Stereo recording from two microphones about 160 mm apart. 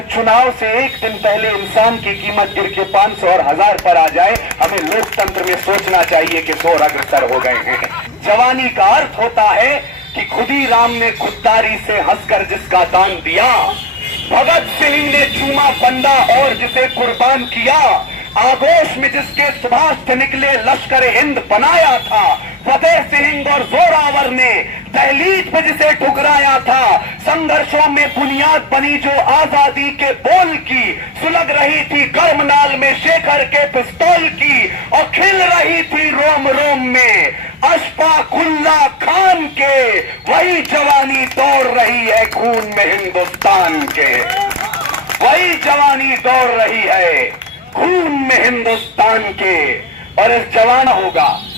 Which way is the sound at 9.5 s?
45° right (ahead or behind).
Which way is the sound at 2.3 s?
45° right (ahead or behind).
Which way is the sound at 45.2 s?
40° right (ahead or behind).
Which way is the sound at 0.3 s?
45° right (ahead or behind).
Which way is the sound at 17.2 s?
50° right (ahead or behind).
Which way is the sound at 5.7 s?
40° right (ahead or behind).